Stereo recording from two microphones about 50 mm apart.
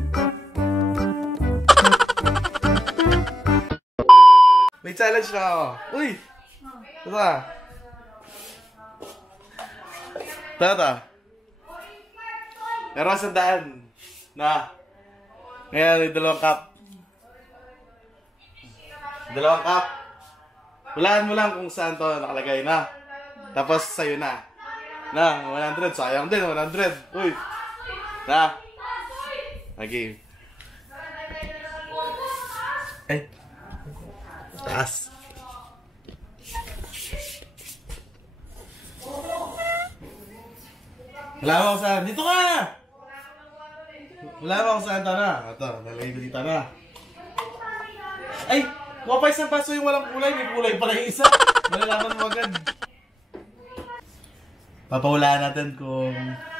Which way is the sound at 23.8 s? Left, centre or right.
Centre.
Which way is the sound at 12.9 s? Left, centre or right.
Centre.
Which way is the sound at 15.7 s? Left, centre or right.
Left.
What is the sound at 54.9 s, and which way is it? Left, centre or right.
A man's voice, centre.